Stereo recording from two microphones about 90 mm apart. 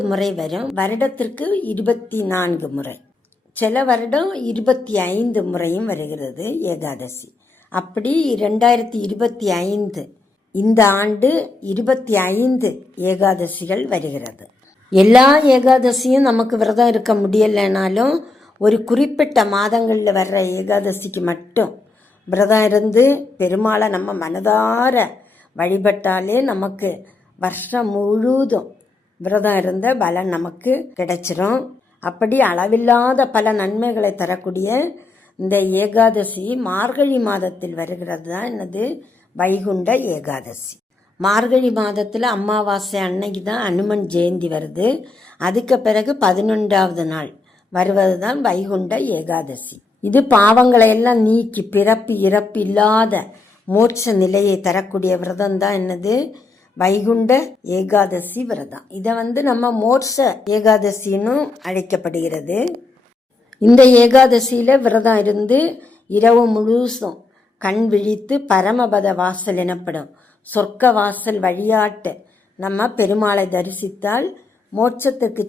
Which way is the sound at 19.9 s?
35° left (ahead or behind).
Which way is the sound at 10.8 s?
30° left (ahead or behind).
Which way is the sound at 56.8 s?
30° left (ahead or behind).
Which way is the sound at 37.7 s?
20° left (ahead or behind).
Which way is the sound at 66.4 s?
Centre (ahead or behind).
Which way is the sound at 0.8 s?
20° left (ahead or behind).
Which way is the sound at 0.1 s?
Centre (ahead or behind).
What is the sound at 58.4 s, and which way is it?
A woman's voice, 15° left (ahead or behind).